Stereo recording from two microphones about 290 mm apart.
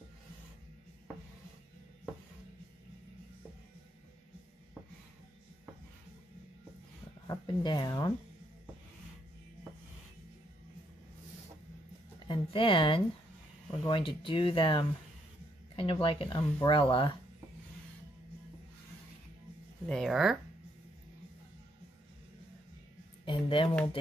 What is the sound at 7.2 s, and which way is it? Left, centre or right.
Speech, centre.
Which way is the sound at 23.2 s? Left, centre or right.
Centre.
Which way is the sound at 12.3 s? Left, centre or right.
Centre.